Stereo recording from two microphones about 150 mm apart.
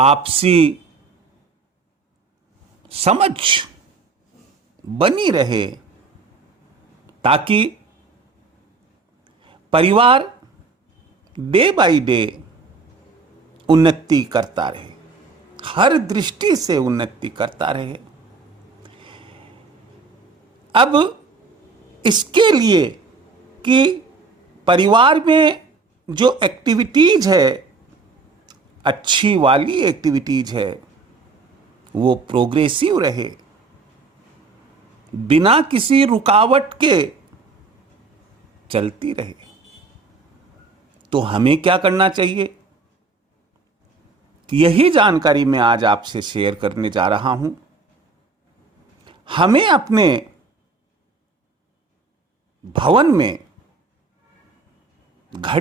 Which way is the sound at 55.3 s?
30° right (ahead or behind).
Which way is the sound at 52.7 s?
35° right (ahead or behind).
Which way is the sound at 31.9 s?
30° right (ahead or behind).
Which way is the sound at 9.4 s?
35° right (ahead or behind).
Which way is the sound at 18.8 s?
35° right (ahead or behind).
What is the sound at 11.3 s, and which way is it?
Speech, 35° right (ahead or behind).